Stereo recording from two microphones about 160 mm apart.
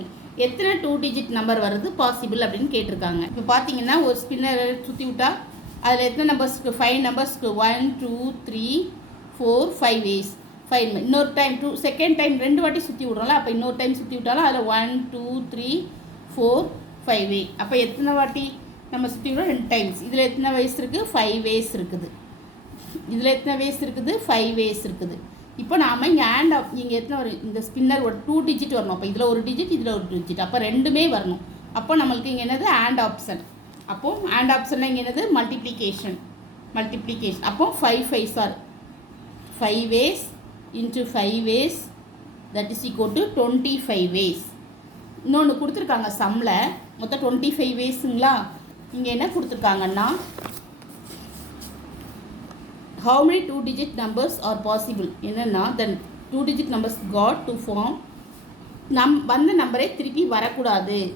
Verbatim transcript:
எத்தனை two digit number வர்றது possible அப்படின்னு கேட்டிருக்காங்க. இப்போ பார்த்தீங்கன்னா ஒரு ஸ்பின்னர் சுற்றி விட்டால் அதில் எத்தனை நம்பர்ஸ்க்கு five நம்பர்ஸ்க்கு one two three four five ways five. இன்னொரு டைம் டூ செகண்ட் டைம் ரெண்டு வாட்டி சுற்றி விட்றோம்ல, அப்போ இன்னொரு டைம் சுற்றி விட்டாலும் அதில் one two three four five வே. அப்போ எத்தனை வாட்டி நம்ம சுற்றி விடுறோம்? ரெண்டு டைம்ஸ். இதில் எத்தனை வேஸ் இருக்குது? ஃபைவ் வேஸ் இருக்குது. இதில் எத்தனை வேஸ் இருக்குது? ஃபைவ் வேஸ் இருக்குது. இப்போ நாம் இங்கே ஆண்ட் ஆஃப் இங்கே எத்தனை வரும்? இந்த ஸ்பின்னர் ஒரு டூ டிஜிட் வரணும். அப்போ இதில் ஒரு டிஜிட், இதில் ஒரு டிஜிட், அப்போ ரெண்டுமே வரணும். அப்போ நம்மளுக்கு இங்கே என்னது? And option. அப்போது ஆண்ட் ஆப்ஷன்னா இங்கே என்னது? மல்டிப்ளிகேஷன். மல்டிப்ளிகேஷன். அப்போது five five or five ways into five ways that is equal to twenty five ways. இன்னொன்று கொடுத்துருக்காங்க சம்மில், மொத்தம் டுவெண்ட்டி ஃபைவ் வேஸுங்களா. இங்கே என்ன கொடுத்துருக்காங்கன்னா how many two digit numbers are possible? என்னன்னா then two digit numbers got to form நம் வந்த நம்பரே திருப்பி வரக்கூடாது.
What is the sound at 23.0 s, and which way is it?
A woman's voice, 40° left (ahead or behind).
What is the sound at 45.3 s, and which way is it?
A woman's voice, 45° left (ahead or behind).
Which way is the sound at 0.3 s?
45° left (ahead or behind).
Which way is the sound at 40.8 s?
40° left (ahead or behind).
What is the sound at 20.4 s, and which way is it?
A woman's voice, 45° left (ahead or behind).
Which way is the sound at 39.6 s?
45° left (ahead or behind).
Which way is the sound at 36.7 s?
50° left (ahead or behind).